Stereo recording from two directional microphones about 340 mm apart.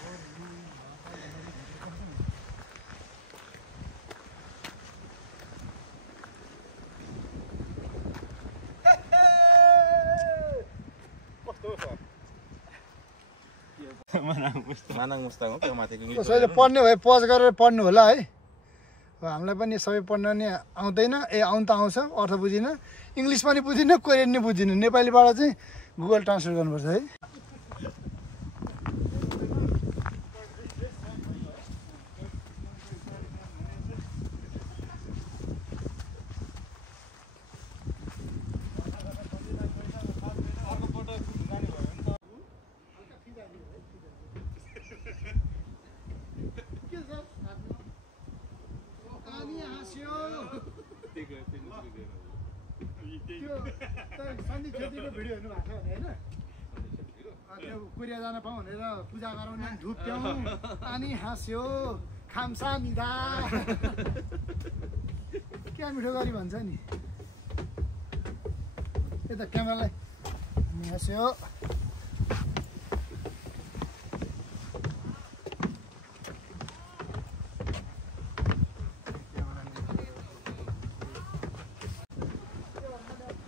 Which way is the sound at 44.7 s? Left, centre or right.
Centre.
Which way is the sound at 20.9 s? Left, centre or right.
Centre.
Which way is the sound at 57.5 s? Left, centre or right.
Centre.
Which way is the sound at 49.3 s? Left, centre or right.
Centre.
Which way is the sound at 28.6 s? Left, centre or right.
Centre.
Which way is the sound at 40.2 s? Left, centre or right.
Centre.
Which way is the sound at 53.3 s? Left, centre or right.
Centre.